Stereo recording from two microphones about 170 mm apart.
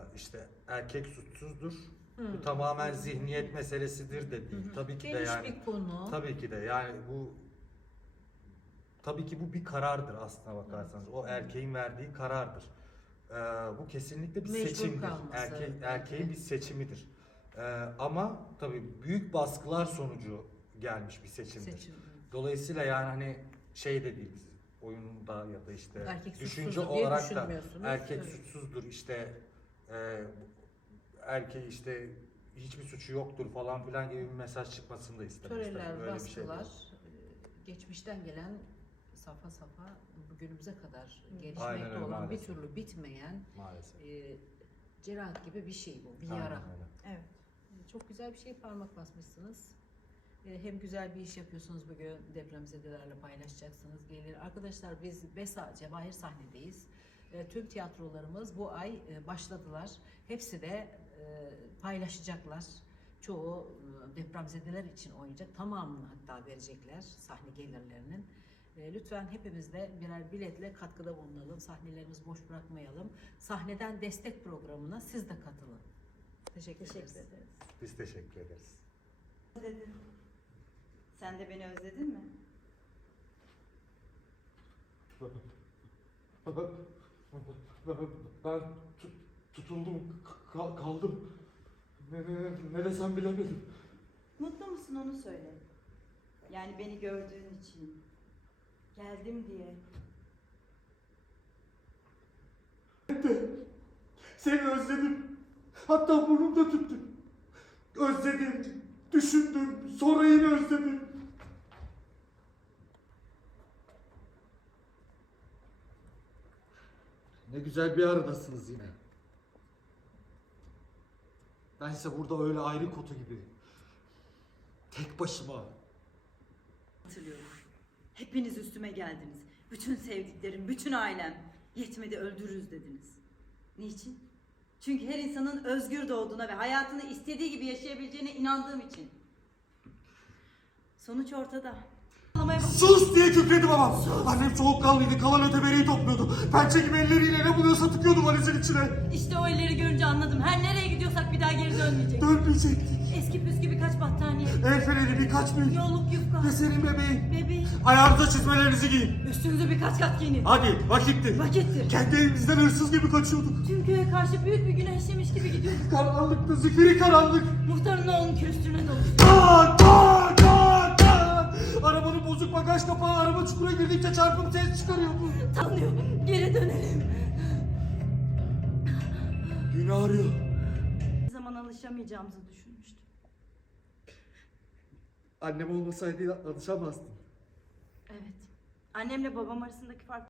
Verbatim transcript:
İşte erkek suçsuzdur. Hı. Bu tamamen zihniyet meselesidir de değil. Hı hı. Tabii ki Geniş de yani. bir konu. Tabii ki de yani bu tabii ki bu bir karardır aslına bakarsanız. Evet. O erkeğin verdiği karardır. Ee, bu kesinlikle bir Mecbur seçimdir. Erke erkeğin bir seçimidir. Ee, ama tabii büyük baskılar sonucu gelmiş bir seçimdir. Seçim. Dolayısıyla yani hani şey de değil, oyunda ya da işte erkek düşünce olarak da erkek evet. suçsuzdur işte e, erkeği işte hiçbir suçu yoktur falan filan gibi bir mesaj çıkmasını da istemez. Töreler, baskılar, şey geçmişten gelen safa safa bugünümüze kadar gelişmekte olan maalesef. bir türlü bitmeyen e, cerrah gibi bir şey bu, bir Aynen yara. Öyle. Evet. Çok güzel bir şey parmak basmışsınız. Hem güzel bir iş yapıyorsunuz, bugün depremzedelerle paylaşacaksınız. Gelir. Arkadaşlar biz Besa Cevahir sahnedeyiz. Tüm tiyatrolarımız bu ay başladılar. Hepsi de paylaşacaklar. Çoğu depremzedeler için oynayacak. Tamamını hatta verecekler sahne gelirlerinin. Lütfen hepimiz de birer biletle katkıda bulunalım. Sahnelerimizi boş bırakmayalım. Sahneden destek programına siz de katılın. Teşekkür, teşekkür ederiz. ederiz. Biz teşekkür ederiz. Özledin. Sen de beni özledin mi? Ben tutuldum, kaldım. Ne, ne, ne desem bilemedim. Mutlu musun onu söyle. Yani beni gördüğün için. Geldim diye. Seni özledim. Hatta burnumda tuttum. Özledim. Düşündüm, sonra yine özledim. Ne güzel bir aradasınız yine. Ben ise burada öyle ayrı kutu gibi. Tek başıma. Hatırlıyorum. Hepiniz üstüme geldiniz. Bütün sevdiklerim, bütün ailem. Yetmedi öldürürüz dediniz. Niçin? Çünkü her insanın özgür doğduğuna ve hayatını istediği gibi yaşayabileceğine inandığım için. Sonuç ortada. Sus diye kükredi babam. Annem soğukkanlıydı, kalan ötebereyi topluyordu. Pençekim elleriyle ne buluyorsa tıkıyordu valizin içine. İşte o elleri görünce anladım. Her nereye gidiyorsak bir daha geri dönmeyecek. Dönmeyecektik. Eski püskü birkaç battaniye. El feneri birkaç büyük. Yolluk yufka. Ve senin bebeğin. Bebeğin. Ayağınıza çizmelerinizi giyin. Üstünüze birkaç kat giyinin. Hadi vakittir. Vakittir. Kendi evimizden hırsız gibi kaçıyorduk. Tüm köye karşı büyük bir günah işlemiş gibi gidiyorduk. Karanlıktı, zifiri karanlık. Muhtarın oğlunun külüstüne doluştu. Kaan! Kaan! Kaan! Arabanın bozuk bagaj kapağı araba çukura girdikçe çarpıp ses çıkarıyordu. Tanıyor. Geri dönelim. Günü arıyor. Ne zaman alışamayacağımızı düşünmüştüm. Annem olmasaydı alışamazdım. Evet. Annemle babam arasındaki fark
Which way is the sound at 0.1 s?
Centre (ahead or behind).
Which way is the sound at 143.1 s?
20° left (ahead or behind).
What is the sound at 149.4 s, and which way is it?
A woman's voice, centre (ahead or behind).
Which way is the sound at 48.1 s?
5° left (ahead or behind).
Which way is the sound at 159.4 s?
Centre (ahead or behind).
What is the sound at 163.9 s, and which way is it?
A woman's voice, centre (ahead or behind).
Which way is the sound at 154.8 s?
20° left (ahead or behind).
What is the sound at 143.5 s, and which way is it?
Speech, 20° left (ahead or behind).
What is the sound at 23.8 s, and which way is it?
A man's voice, centre (ahead or behind).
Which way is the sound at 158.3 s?
Centre (ahead or behind).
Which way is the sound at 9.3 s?
Centre (ahead or behind).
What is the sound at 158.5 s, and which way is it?
Speech, 20° left (ahead or behind).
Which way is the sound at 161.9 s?
20° left (ahead or behind).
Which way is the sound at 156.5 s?
20° left (ahead or behind).